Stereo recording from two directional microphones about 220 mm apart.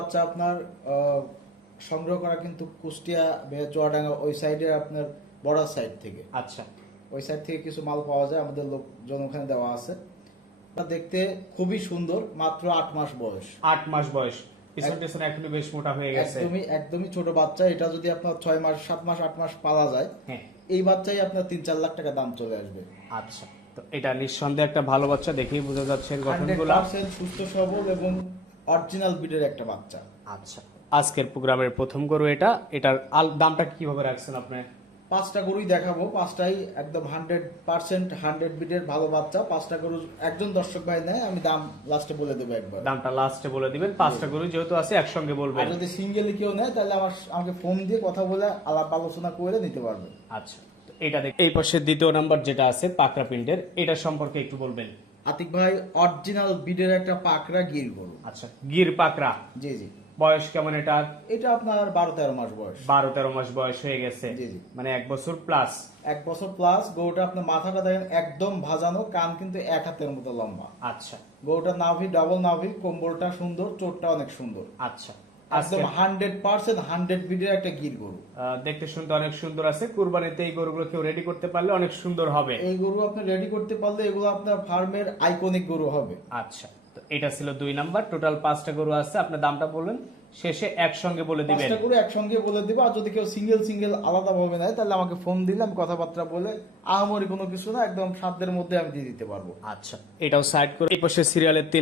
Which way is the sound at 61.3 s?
35° left (ahead or behind).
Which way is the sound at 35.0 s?
40° left (ahead or behind).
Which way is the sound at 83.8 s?
35° left (ahead or behind).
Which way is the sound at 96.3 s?
10° left (ahead or behind).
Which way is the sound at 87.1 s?
Centre (ahead or behind).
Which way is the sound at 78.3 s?
10° right (ahead or behind).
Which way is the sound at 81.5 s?
15° right (ahead or behind).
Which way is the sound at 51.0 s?
10° left (ahead or behind).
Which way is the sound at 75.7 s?
30° left (ahead or behind).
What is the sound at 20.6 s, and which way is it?
A man's voice, 45° left (ahead or behind).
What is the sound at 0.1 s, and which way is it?
Speech, 35° left (ahead or behind).